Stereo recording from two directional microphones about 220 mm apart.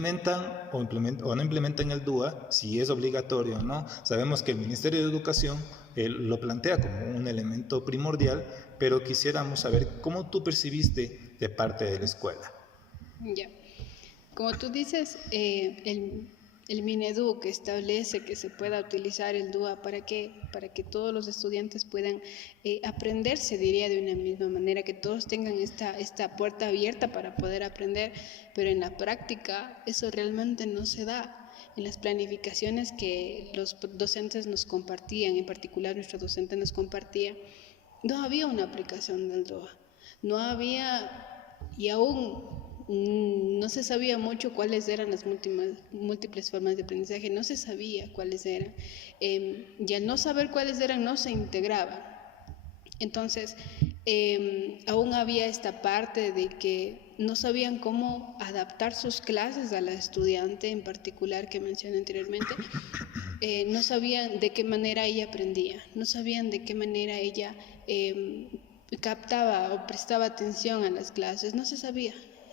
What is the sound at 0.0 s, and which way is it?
A man's voice, 10° right (ahead or behind).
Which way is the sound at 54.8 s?
40° left (ahead or behind).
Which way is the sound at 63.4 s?
40° left (ahead or behind).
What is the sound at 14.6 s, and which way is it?
A woman's voice, 40° left (ahead or behind).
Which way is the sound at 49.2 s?
40° left (ahead or behind).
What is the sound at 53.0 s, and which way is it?
A woman's voice, 40° left (ahead or behind).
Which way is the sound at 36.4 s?
50° left (ahead or behind).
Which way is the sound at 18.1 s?
45° left (ahead or behind).